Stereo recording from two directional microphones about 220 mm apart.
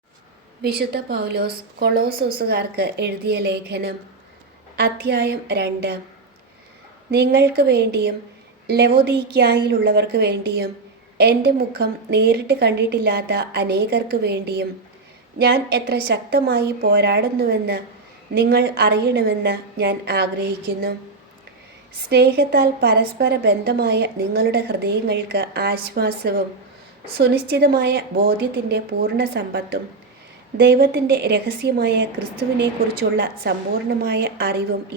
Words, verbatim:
വിശുദ്ധ പൗലോസ് കൊളോസോസുകാർക്ക് എഴുതിയ ലേഖനം അധ്യായം രണ്ട്. നിങ്ങൾക്ക് വേണ്ടിയും ലവോദീക്യായിലുള്ളവർക്ക് വേണ്ടിയും എൻ്റെ മുഖം നേരിട്ട് കണ്ടിട്ടില്ലാത്ത അനേകർക്ക് വേണ്ടിയും ഞാൻ എത്ര ശക്തമായി പോരാടുന്നുവെന്ന് നിങ്ങൾ അറിയണമെന്ന് ഞാൻ ആഗ്രഹിക്കുന്നു. സ്നേഹത്താൽ പരസ്പര ബന്ധമായ നിങ്ങളുടെ ഹൃദയങ്ങൾക്ക് ആശ്വാസവും സുനിശ്ചിതമായ ബോധ്യത്തിൻ്റെ പൂർണ്ണ സമ്പത്തും ദൈവത്തിൻ്റെ രഹസ്യമായ ക്രിസ്തുവിനെക്കുറിച്ചുള്ള സമ്പൂർണമായ അറിവും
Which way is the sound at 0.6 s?
45° right (ahead or behind).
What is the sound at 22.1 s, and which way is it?
A woman's voice, 50° right (ahead or behind).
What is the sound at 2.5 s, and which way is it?
A woman's voice, 45° right (ahead or behind).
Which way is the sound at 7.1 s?
45° right (ahead or behind).